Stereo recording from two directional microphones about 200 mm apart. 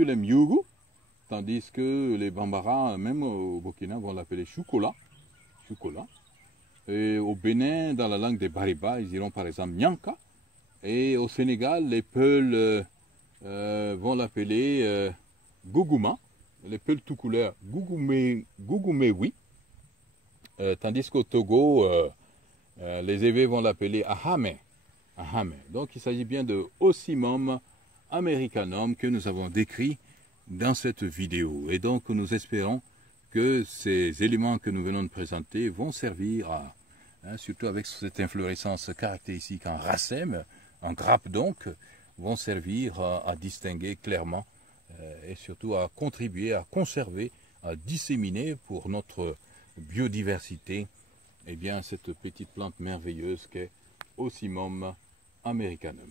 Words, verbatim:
les Myougou, tandis que les Bambara, même au Burkina, vont l'appeler Choukola. Choukola. Et au Bénin, dans la langue des Bariba, ils diront par exemple Nyanka. Et au Sénégal, les Peuls euh, euh, vont l'appeler euh, Gougouma. Les Peuls tout couleur, Gougouméoui. Euh, tandis qu'au Togo, euh, euh, les Évés vont l'appeler Ahame. Ahame. Donc il s'agit bien de Ocimum americanum que nous avons décrit dans cette vidéo. Et donc nous espérons que ces éléments que nous venons de présenter vont servir, à, hein, surtout avec cette inflorescence caractéristique en racème, en grappe donc, vont servir à, à distinguer clairement euh, et surtout à contribuer, à conserver, à disséminer pour notre biodiversité, eh bien, cette petite plante merveilleuse qu'est Ocimum americanum.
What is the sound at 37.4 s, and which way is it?
Speech, 55° right (ahead or behind).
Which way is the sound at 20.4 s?
40° right (ahead or behind).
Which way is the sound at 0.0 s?
40° right (ahead or behind).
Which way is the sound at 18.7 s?
40° right (ahead or behind).